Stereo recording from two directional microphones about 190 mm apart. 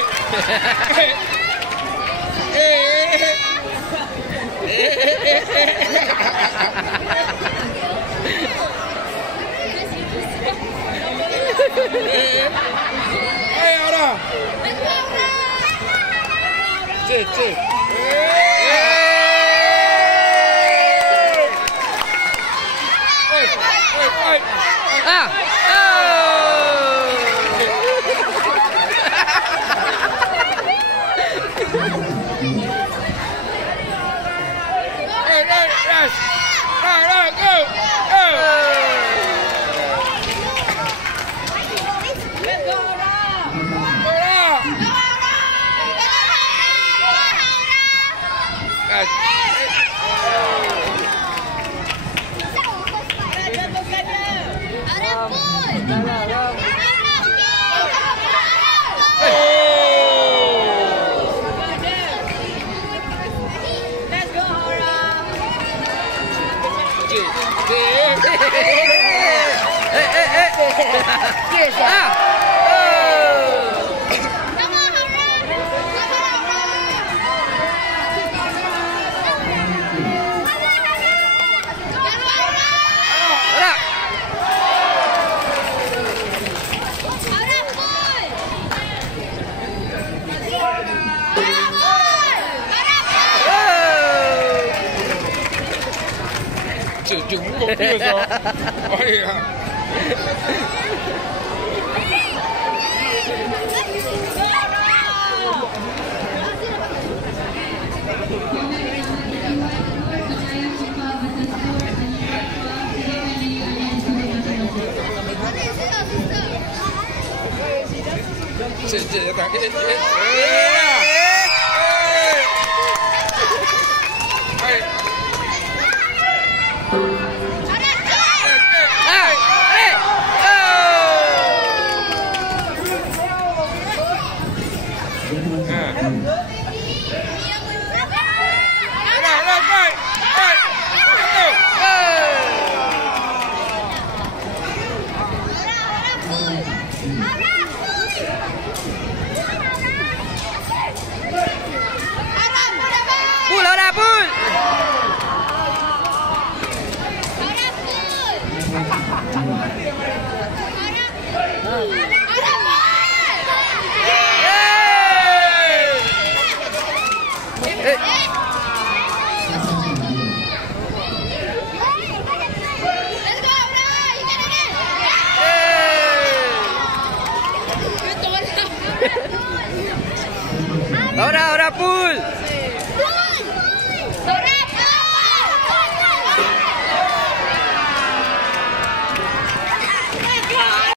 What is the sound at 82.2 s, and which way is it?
Children playing, 70° right (ahead or behind).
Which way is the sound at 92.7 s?
65° right (ahead or behind).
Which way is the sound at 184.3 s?
55° right (ahead or behind).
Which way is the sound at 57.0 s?
70° right (ahead or behind).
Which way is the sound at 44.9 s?
70° right (ahead or behind).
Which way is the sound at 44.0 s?
40° right (ahead or behind).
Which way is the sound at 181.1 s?
10° right (ahead or behind).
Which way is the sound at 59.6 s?
45° right (ahead or behind).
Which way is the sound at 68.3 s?
10° right (ahead or behind).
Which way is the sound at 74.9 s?
65° right (ahead or behind).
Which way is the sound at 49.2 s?
55° right (ahead or behind).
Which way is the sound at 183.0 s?
35° right (ahead or behind).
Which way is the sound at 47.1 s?
65° right (ahead or behind).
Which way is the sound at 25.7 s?
5° right (ahead or behind).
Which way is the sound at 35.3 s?
40° right (ahead or behind).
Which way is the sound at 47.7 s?
65° right (ahead or behind).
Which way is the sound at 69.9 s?
10° right (ahead or behind).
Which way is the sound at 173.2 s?
70° right (ahead or behind).